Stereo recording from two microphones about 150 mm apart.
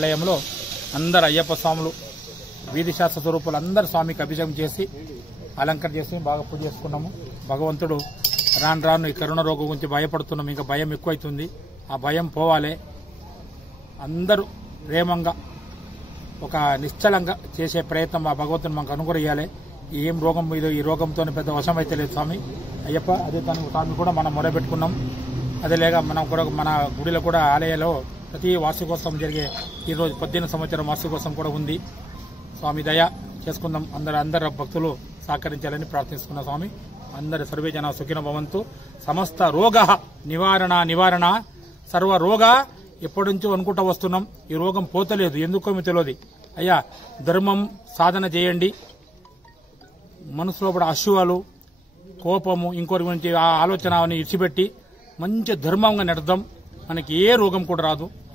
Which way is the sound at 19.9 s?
10° left (ahead or behind).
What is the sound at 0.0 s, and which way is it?
Speech, 10° left (ahead or behind).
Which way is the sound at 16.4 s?
10° left (ahead or behind).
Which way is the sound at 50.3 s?
10° left (ahead or behind).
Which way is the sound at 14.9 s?
15° left (ahead or behind).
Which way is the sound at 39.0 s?
10° left (ahead or behind).